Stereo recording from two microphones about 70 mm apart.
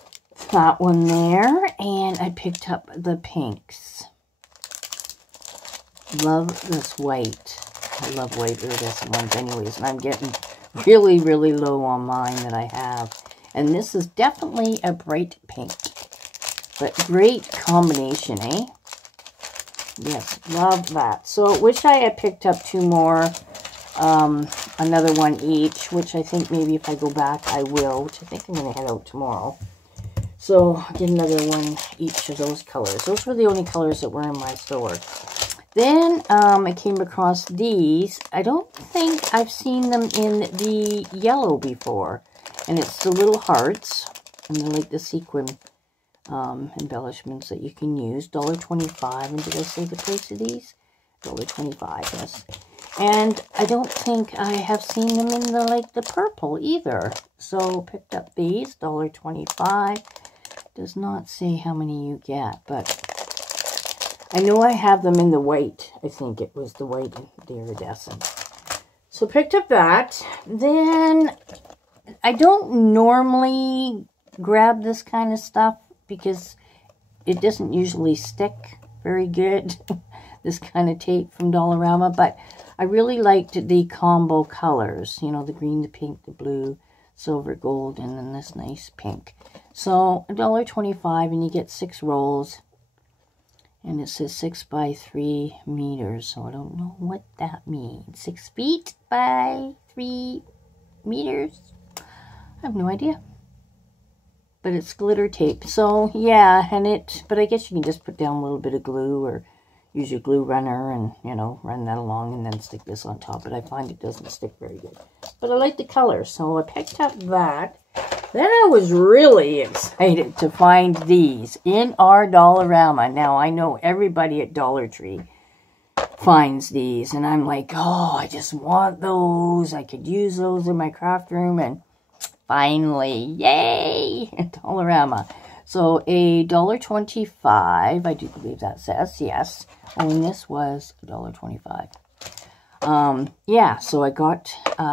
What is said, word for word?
that one there, and I picked up the pinks. Love this white. I love white iridescent ones anyways, and I'm getting really, really low on mine that I have. And this is definitely a bright pink. But great combination, eh? Yes, love that. So, wish I had picked up two more. Um, another one each, which I think maybe if I go back, I will. Which I think I'm going to head out tomorrow. So, I'll get another one each of those colors. Those were the only colors that were in my store. Then, um, I came across these. I don't think I've seen them in the yellow before. And it's the little hearts. And they're like the sequin um, embellishments that you can use. one twenty-five. And did I say the price of these? one twenty-five, yes. And I don't think I have seen them in the, like, the purple either. So, picked up these. one twenty-five. Does not say how many you get, but I know I have them in the white. I think it was the white and the iridescent. So, picked up that. Then, I don't normally grab this kind of stuff because it doesn't usually stick very good. This kind of tape from Dollarama. But I really liked the combo colors. You know, the green, the pink, the blue, silver, gold, and then this nice pink. So, one twenty-five, and you get six rolls. And it says six by three meters. So, I don't know what that means. Six feet by three meters? I have no idea. But it's glitter tape. So, yeah, and it, but I guess you can just put down a little bit of glue or use your glue runner and, you know, run that along and then stick this on top. But I find it doesn't stick very good. But I like the color, so I picked up that. Then I was really excited to find these in our Dollarama. Now, I know everybody at Dollar Tree finds these. And I'm like, oh, I just want those. I could use those in my craft room. And finally, yay, Dollarama. So, a one twenty-five, I do believe that says, yes. Oh, and this was one twenty-five. Um, yeah, so I got... Uh,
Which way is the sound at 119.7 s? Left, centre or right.
Left.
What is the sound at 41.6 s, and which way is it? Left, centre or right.
Speech, left.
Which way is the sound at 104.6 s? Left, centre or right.
Centre.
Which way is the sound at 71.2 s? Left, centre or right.
Centre.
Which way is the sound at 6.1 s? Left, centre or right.
Centre.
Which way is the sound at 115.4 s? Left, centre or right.
Left.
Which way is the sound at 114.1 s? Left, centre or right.
Left.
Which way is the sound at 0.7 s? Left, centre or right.
Left.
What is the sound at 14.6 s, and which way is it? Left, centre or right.
Speech, left.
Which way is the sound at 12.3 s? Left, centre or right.
Left.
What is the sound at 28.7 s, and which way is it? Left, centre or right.
Speech, centre.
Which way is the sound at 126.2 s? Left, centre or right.
Left.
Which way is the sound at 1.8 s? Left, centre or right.
Centre.